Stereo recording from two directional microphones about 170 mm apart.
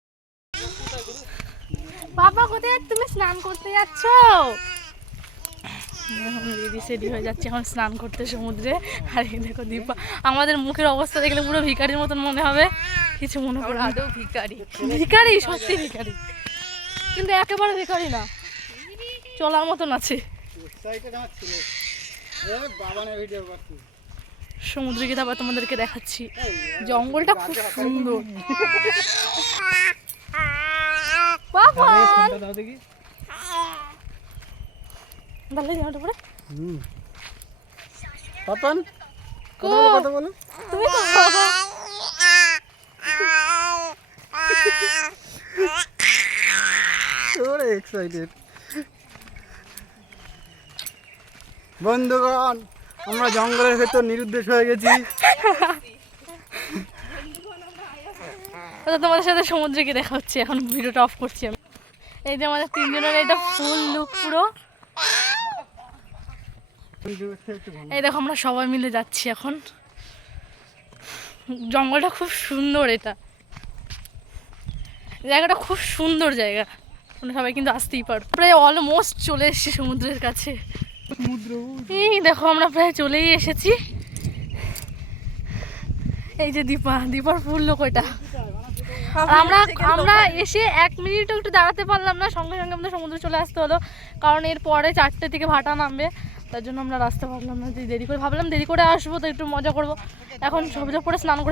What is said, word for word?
বাবা কোথায় তুমি স্নান করতে যাচ্ছ? এখন রেডি সেডি হয়ে যাচ্ছে এখন স্নান করতে সমুদ্রে। আর এই দেখো দীপা, আমাদের মুখের অবস্থা দেখলে পুরো ভিখারির মতন মনে হবে, কিছু মনে পড়ে আদৌ ভিখারি ভিখারি সত্যি ভিখারি, কিন্তু একেবারে ভিখারি না, চলার মতন আছে। সমুদ্রে গিয়ে তারপর তোমাদেরকে দেখাচ্ছি, জঙ্গলটা খুব সুন্দর। বন্ধুগণ, আমরা জঙ্গলের ভেতর নিরুদ্দেশ হয়ে গেছি। তোমাদের সাথে সমুদ্রে গিয়ে দেখা হচ্ছে। এখন ভিডিওটা অফ করছি আমি। এই যে আমাদের তিনজনের এটা ফুল লুক পুরো। এই দেখো আমরা সবাই মিলে যাচ্ছি এখন। জঙ্গলটা খুব সুন্দর, এটা জায়গাটা খুব সুন্দর জায়গা, তোমরা সবাই কিন্তু আসতেই পারো। প্রায় অলমোস্ট চলে এসেছি সমুদ্রের কাছে। এই দেখো আমরা প্রায় চলেই এসেছি। এই যে দীপা, দীপার ফুল লোক ওইটা। আমরা আমরা এসে এক মিনিটও একটু দাঁড়াতে পারলাম না, সঙ্গে সঙ্গে আমাদের সমুদ্রে চলে আসতে হলো, কারণ এর পরে চারটে থেকে ভাটা নামবে, তার জন্য আমরা রাস্তা পারলাম না, দেরি করে ভাবলাম দেরি করে আসবো তো একটু মজা করবো। এখন সবজি পরে স্নান করে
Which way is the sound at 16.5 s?
30° right (ahead or behind).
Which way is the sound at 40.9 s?
Centre (ahead or behind).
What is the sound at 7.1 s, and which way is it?
Speech, centre (ahead or behind).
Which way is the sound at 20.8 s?
50° right (ahead or behind).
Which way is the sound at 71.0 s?
5° right (ahead or behind).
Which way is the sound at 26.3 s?
40° right (ahead or behind).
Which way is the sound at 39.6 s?
25° right (ahead or behind).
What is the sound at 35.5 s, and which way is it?
Speech, 25° right (ahead or behind).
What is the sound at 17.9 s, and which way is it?
Speech, 35° right (ahead or behind).